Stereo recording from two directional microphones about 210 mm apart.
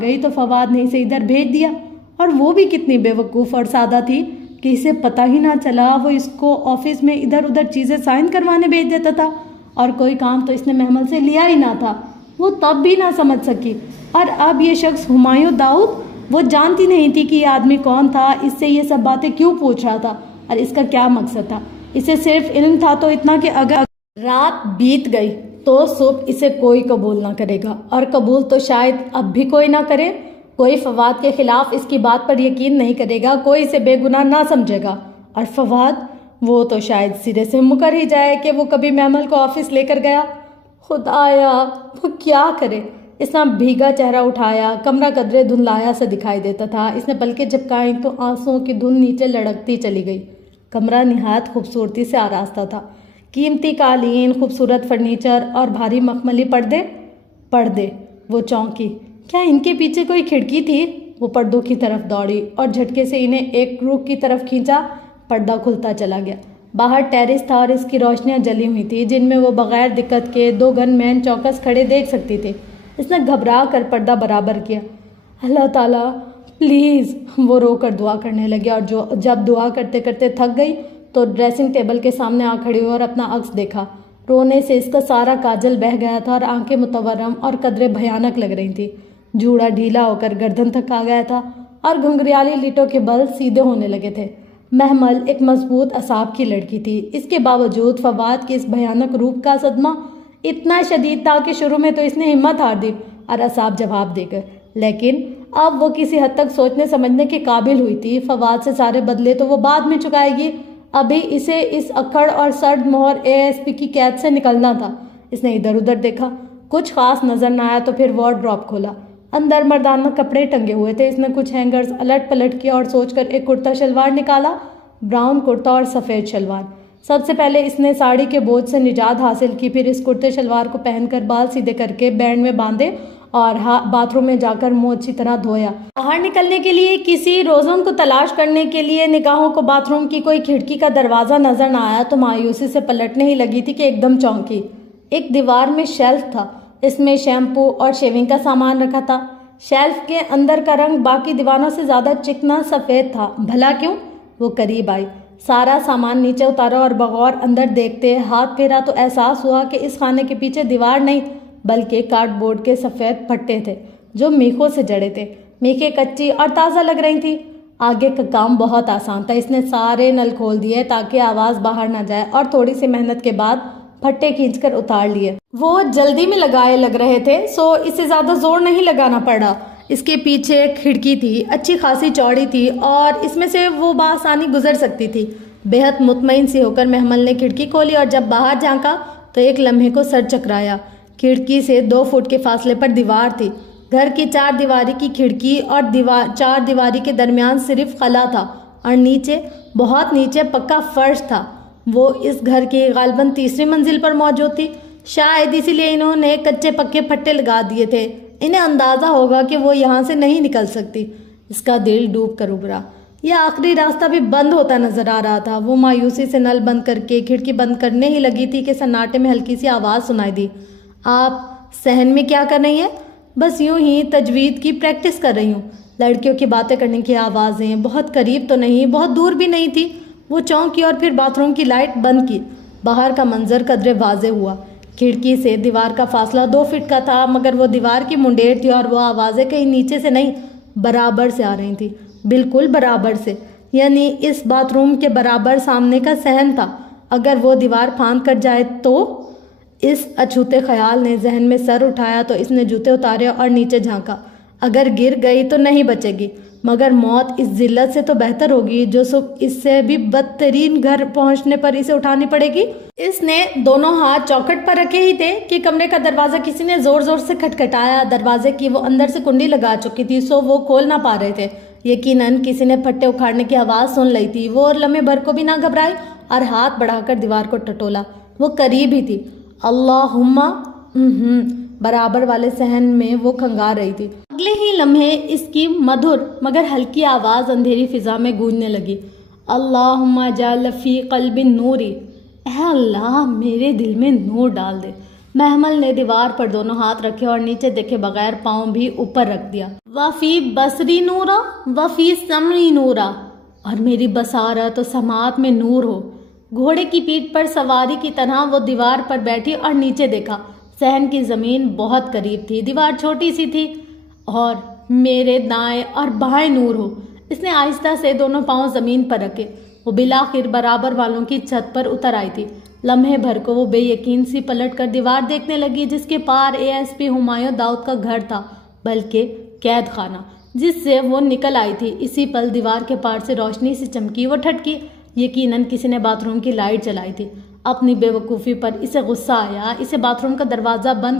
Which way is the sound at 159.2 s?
25° left (ahead or behind).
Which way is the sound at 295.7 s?
30° left (ahead or behind).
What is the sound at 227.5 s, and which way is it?
A woman's voice, 35° left (ahead or behind).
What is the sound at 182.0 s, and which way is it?
A woman's voice, 35° left (ahead or behind).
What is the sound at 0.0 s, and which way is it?
A woman's voice, 30° left (ahead or behind).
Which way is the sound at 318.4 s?
20° left (ahead or behind).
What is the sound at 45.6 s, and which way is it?
A woman's voice, 25° left (ahead or behind).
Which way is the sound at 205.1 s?
40° left (ahead or behind).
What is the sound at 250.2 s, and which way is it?
A woman's voice, 40° left (ahead or behind).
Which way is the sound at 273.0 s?
30° left (ahead or behind).